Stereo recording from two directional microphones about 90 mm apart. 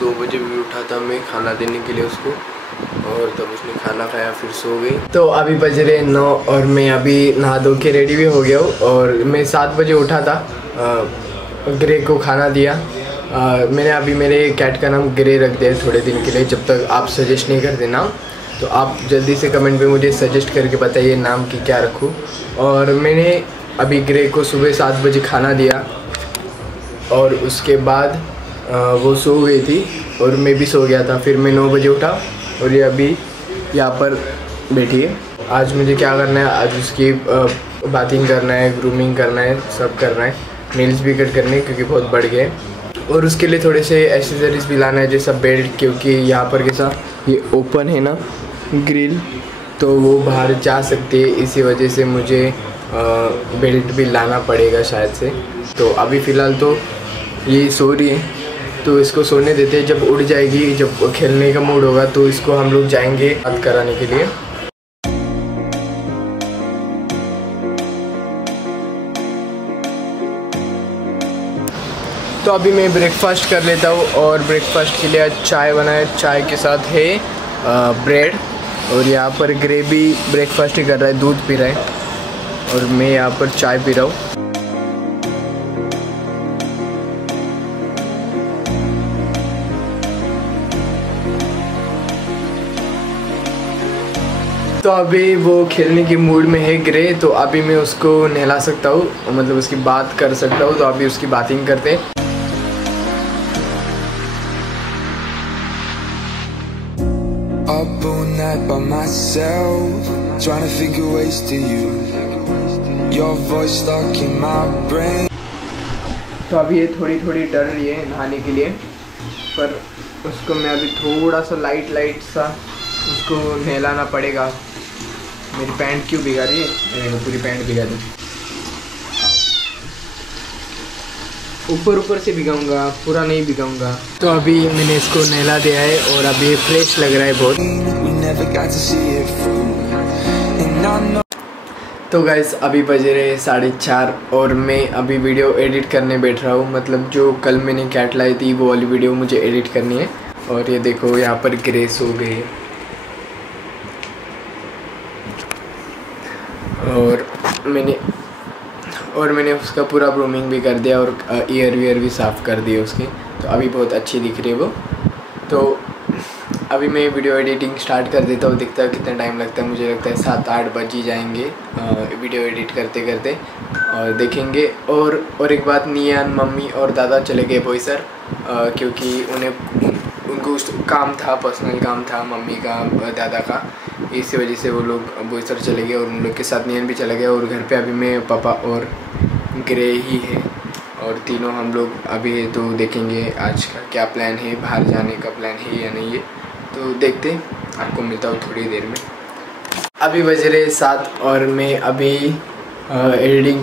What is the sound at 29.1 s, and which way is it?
Speech, 25° right (ahead or behind).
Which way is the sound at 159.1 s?
Centre (ahead or behind).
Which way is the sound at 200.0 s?
5° right (ahead or behind).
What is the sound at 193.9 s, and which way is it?
Speech, centre (ahead or behind).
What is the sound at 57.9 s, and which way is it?
Speech, 35° right (ahead or behind).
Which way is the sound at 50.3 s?
5° right (ahead or behind).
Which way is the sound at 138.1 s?
Centre (ahead or behind).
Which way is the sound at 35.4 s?
5° right (ahead or behind).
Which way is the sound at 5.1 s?
10° right (ahead or behind).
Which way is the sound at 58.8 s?
5° right (ahead or behind).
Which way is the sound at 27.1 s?
5° right (ahead or behind).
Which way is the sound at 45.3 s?
Centre (ahead or behind).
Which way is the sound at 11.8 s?
10° right (ahead or behind).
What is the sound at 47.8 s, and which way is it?
Speech, 60° right (ahead or behind).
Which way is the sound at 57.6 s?
20° right (ahead or behind).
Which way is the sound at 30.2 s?
10° right (ahead or behind).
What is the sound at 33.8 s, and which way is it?
Speech, 35° right (ahead or behind).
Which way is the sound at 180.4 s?
10° right (ahead or behind).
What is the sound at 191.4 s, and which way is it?
Speech, centre (ahead or behind).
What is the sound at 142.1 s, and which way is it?
Speech, 5° right (ahead or behind).